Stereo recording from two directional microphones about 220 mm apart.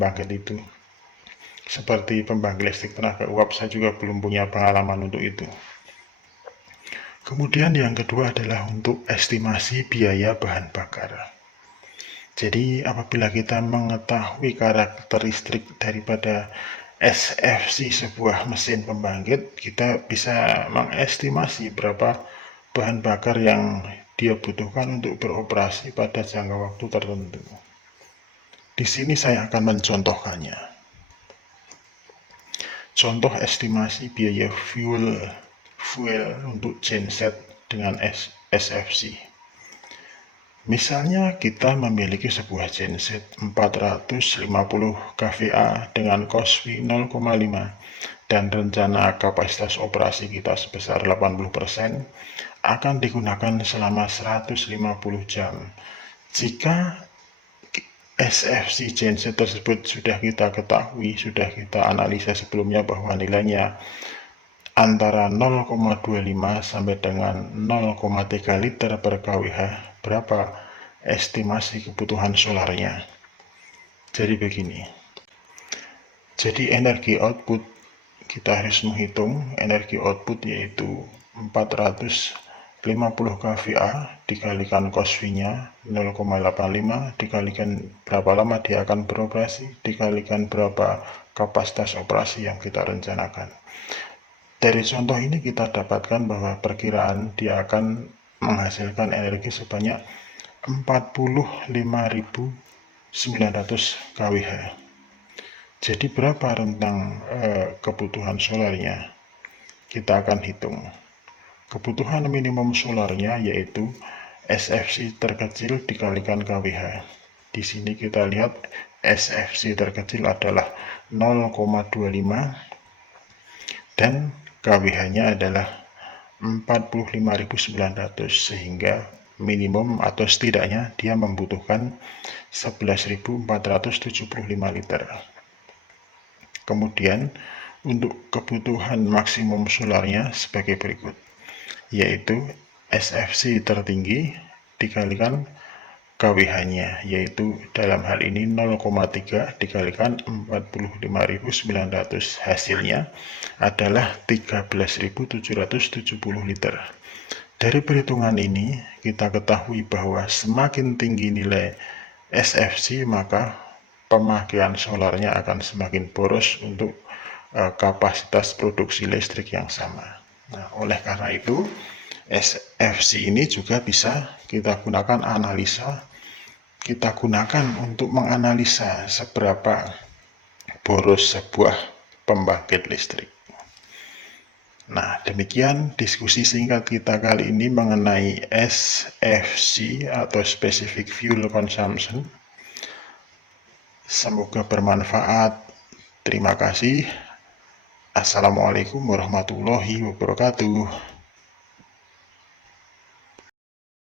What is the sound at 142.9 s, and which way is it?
Speech, 40° left (ahead or behind).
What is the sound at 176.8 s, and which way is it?
Speech, 30° left (ahead or behind).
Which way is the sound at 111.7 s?
30° left (ahead or behind).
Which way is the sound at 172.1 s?
25° left (ahead or behind).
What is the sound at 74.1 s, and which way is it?
Speech, 35° left (ahead or behind).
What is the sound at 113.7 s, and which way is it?
Speech, 30° left (ahead or behind).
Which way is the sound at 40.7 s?
30° left (ahead or behind).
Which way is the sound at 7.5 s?
40° left (ahead or behind).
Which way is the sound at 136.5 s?
35° left (ahead or behind).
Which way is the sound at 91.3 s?
20° left (ahead or behind).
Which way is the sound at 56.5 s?
25° left (ahead or behind).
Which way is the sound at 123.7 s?
35° left (ahead or behind).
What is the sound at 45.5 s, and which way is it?
Speech, 35° left (ahead or behind).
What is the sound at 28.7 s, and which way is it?
Speech, 30° left (ahead or behind).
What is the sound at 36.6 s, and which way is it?
Speech, 30° left (ahead or behind).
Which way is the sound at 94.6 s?
20° left (ahead or behind).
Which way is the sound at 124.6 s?
35° left (ahead or behind).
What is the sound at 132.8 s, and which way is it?
Speech, 30° left (ahead or behind).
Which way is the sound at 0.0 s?
35° left (ahead or behind).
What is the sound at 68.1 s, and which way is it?
Speech, 30° left (ahead or behind).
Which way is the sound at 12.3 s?
35° left (ahead or behind).